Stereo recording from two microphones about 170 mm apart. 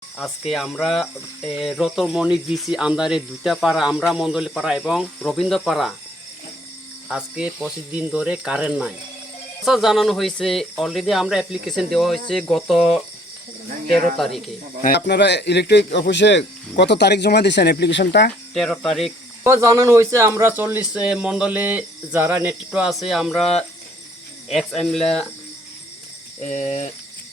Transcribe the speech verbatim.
আজকে আমরা রতনমণি ডিসি আন্দারে দুইটা পাড়া, আমরা মন্ডলী পাড়া এবং রবীন্দ্র পাড়া আজকে পঁচিশ দিন ধরে কারেন্ট নাই। জানানো হয়েছে অলরেডি, আমরা অ্যাপ্লিকেশন দেওয়া হয়েছে গত তেরো তারিখে। আপনারা ইলেকট্রিক অফিসে কত তারিখ জমা দিয়েছেন অ্যাপ্লিকেশনটা? তেরো তারিখ জানানো হয়েছে। আমরা চল্লিশ মন্ডলে যারা নেতৃত্ব আছে, আমরা এক্স এমএলএ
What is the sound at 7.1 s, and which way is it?
Speech, 5° right (ahead or behind).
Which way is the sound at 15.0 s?
75° left (ahead or behind).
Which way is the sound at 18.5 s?
Centre (ahead or behind).